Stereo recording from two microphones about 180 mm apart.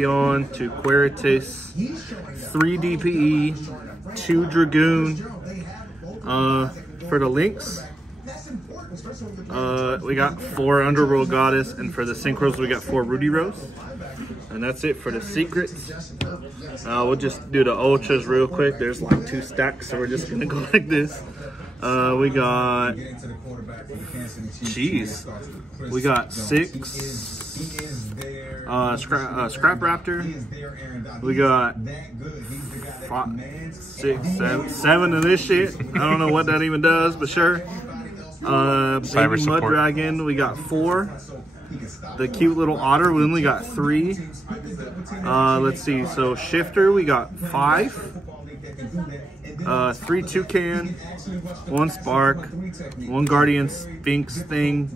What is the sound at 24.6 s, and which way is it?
Speech, centre (ahead or behind).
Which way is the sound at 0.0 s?
Centre (ahead or behind).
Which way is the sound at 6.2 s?
Centre (ahead or behind).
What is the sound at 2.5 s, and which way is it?
Speech, centre (ahead or behind).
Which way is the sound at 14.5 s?
5° right (ahead or behind).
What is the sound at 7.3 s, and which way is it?
Speech, 15° right (ahead or behind).